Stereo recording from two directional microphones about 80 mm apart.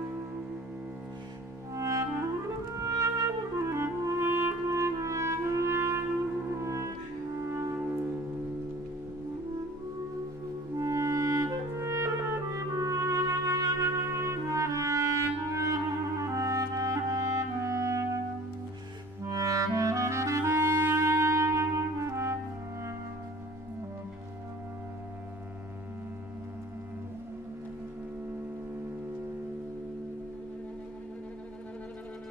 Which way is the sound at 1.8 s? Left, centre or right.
Right.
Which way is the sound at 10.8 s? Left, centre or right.
Right.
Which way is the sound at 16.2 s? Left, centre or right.
Right.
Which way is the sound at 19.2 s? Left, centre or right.
Right.